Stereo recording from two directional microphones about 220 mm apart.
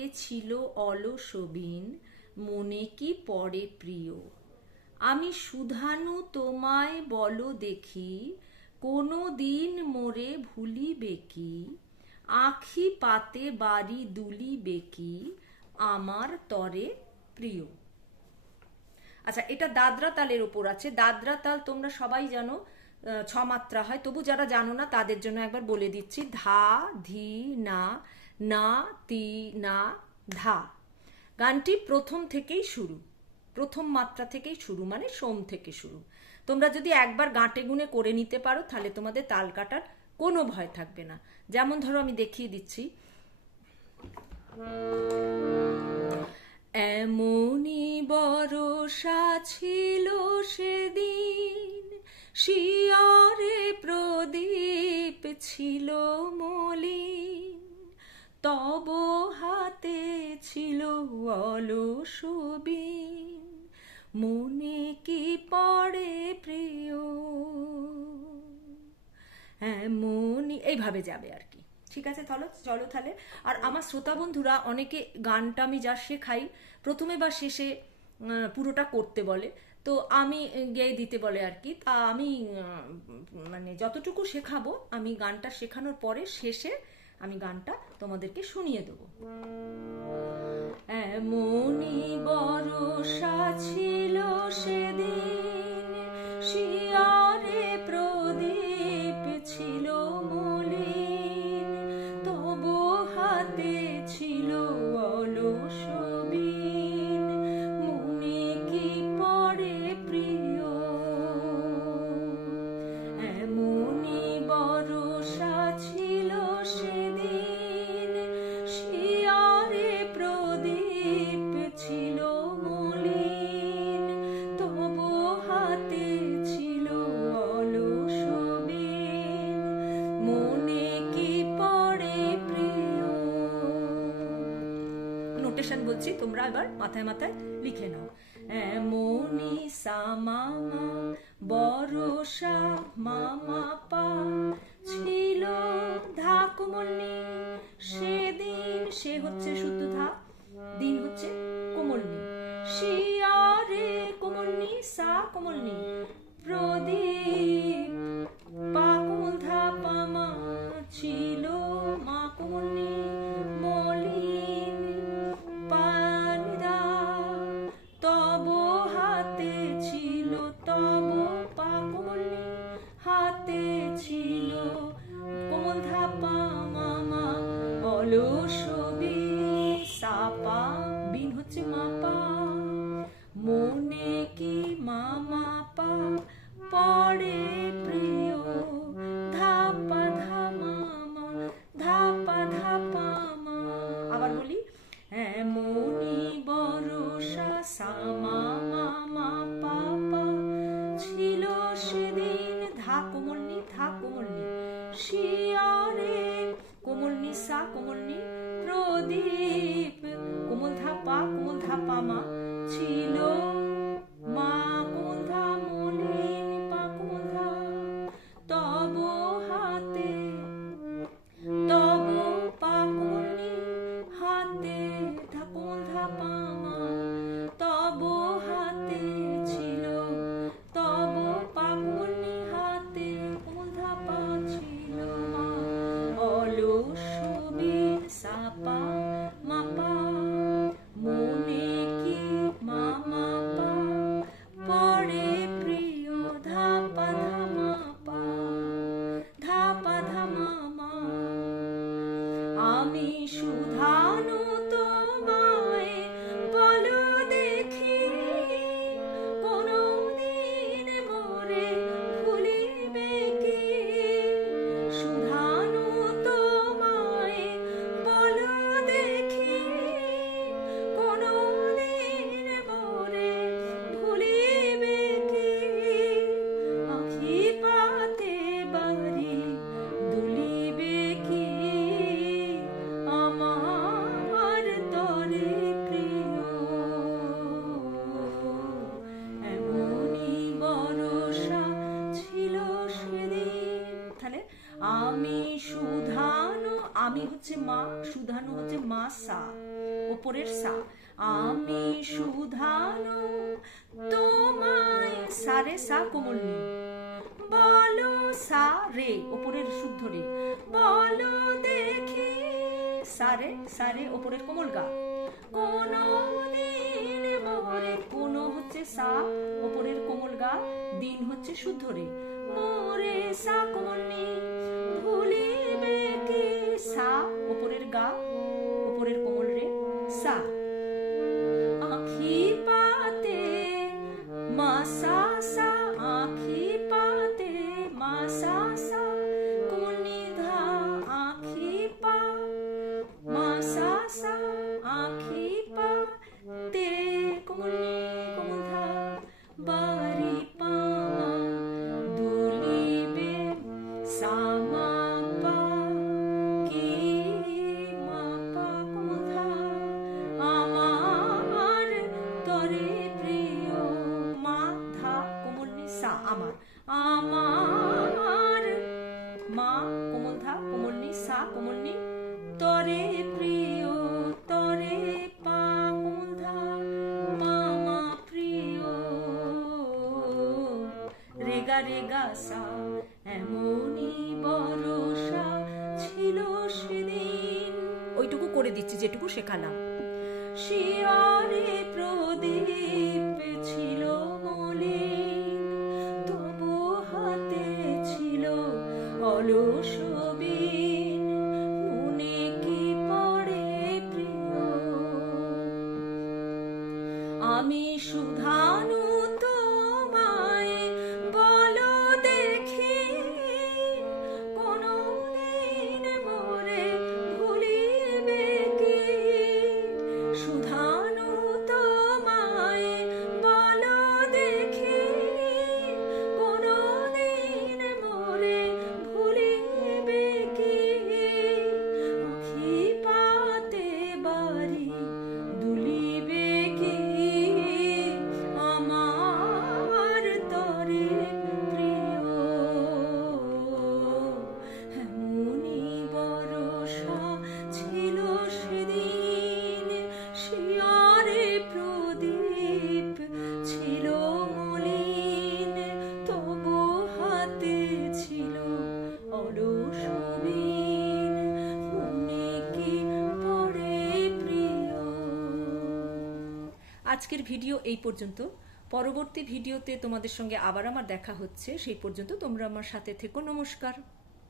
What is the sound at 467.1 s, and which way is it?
A woman's voice, 45° right (ahead or behind).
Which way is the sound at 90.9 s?
55° right (ahead or behind).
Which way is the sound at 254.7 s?
50° right (ahead or behind).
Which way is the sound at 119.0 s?
50° right (ahead or behind).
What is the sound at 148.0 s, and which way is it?
Music, 50° right (ahead or behind).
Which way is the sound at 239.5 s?
50° right (ahead or behind).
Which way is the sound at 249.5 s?
50° right (ahead or behind).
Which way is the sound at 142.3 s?
50° right (ahead or behind).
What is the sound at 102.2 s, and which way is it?
Music, 50° right (ahead or behind).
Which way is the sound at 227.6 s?
50° right (ahead or behind).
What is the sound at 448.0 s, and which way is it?
Music, 55° right (ahead or behind).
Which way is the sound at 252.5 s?
50° right (ahead or behind).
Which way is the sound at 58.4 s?
50° right (ahead or behind).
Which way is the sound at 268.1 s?
55° right (ahead or behind).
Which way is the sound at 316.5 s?
50° right (ahead or behind).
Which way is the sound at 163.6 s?
50° right (ahead or behind).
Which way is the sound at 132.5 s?
5° right (ahead or behind).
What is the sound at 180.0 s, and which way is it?
Music, 50° right (ahead or behind).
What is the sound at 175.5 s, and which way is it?
Music, 50° right (ahead or behind).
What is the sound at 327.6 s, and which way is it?
Music, 50° right (ahead or behind).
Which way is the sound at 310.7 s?
50° right (ahead or behind).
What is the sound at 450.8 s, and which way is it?
Music, 50° right (ahead or behind).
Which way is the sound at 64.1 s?
45° right (ahead or behind).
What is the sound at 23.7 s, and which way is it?
A woman's voice, 45° right (ahead or behind).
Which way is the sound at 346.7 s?
50° right (ahead or behind).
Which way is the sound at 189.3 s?
50° right (ahead or behind).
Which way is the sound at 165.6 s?
50° right (ahead or behind).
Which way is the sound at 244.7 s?
50° right (ahead or behind).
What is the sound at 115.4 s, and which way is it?
Female singing, 50° right (ahead or behind).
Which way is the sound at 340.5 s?
50° right (ahead or behind).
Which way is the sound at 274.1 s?
50° right (ahead or behind).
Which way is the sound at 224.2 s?
50° right (ahead or behind).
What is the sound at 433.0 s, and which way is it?
Music, 55° right (ahead or behind).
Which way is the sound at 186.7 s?
50° right (ahead or behind).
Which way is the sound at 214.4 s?
50° right (ahead or behind).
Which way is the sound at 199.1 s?
50° right (ahead or behind).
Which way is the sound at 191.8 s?
50° right (ahead or behind).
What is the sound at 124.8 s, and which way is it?
Music, 50° right (ahead or behind).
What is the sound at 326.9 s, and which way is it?
A woman's voice, 50° right (ahead or behind).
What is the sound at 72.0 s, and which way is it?
Speech, 50° right (ahead or behind).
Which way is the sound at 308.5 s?
50° right (ahead or behind).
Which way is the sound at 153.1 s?
50° right (ahead or behind).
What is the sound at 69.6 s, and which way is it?
A woman's voice, 50° right (ahead or behind).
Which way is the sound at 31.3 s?
50° right (ahead or behind).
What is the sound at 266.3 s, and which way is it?
Humming, 50° right (ahead or behind).